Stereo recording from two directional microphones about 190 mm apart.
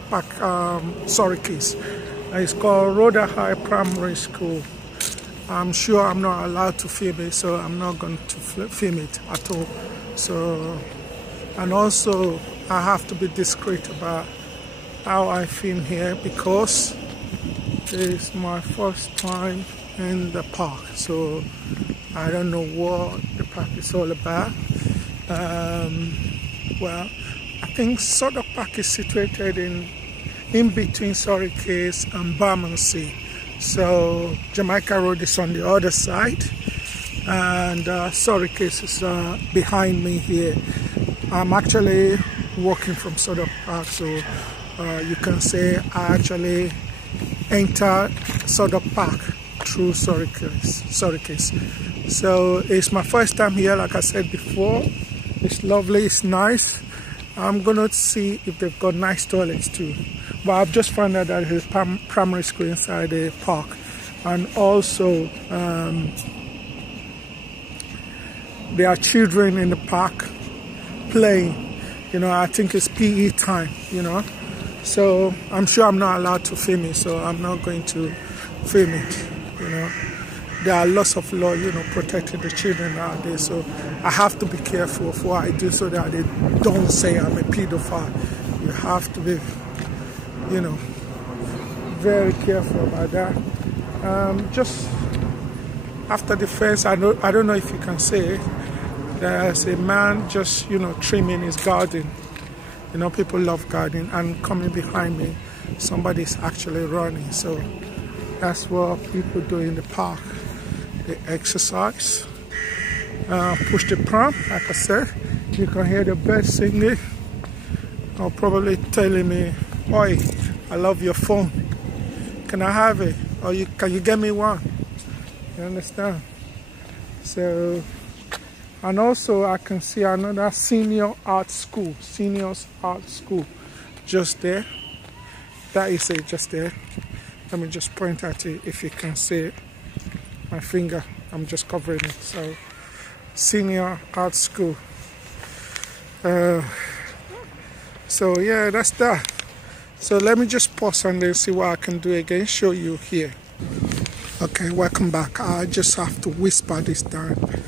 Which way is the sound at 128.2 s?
5° left (ahead or behind).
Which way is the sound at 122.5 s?
5° right (ahead or behind).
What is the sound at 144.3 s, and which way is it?
Speech, 15° right (ahead or behind).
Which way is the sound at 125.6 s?
10° left (ahead or behind).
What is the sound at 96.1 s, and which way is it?
Speech, 10° right (ahead or behind).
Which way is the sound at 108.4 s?
10° left (ahead or behind).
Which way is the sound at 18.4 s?
10° left (ahead or behind).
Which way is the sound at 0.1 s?
10° left (ahead or behind).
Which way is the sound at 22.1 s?
Centre (ahead or behind).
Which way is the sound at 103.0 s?
Centre (ahead or behind).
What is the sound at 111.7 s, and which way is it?
Speech, 5° right (ahead or behind).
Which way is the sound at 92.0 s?
15° left (ahead or behind).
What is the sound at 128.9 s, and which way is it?
Speech, 10° left (ahead or behind).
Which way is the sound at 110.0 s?
Centre (ahead or behind).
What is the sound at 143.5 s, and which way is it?
Speech, 5° left (ahead or behind).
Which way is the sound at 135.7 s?
10° right (ahead or behind).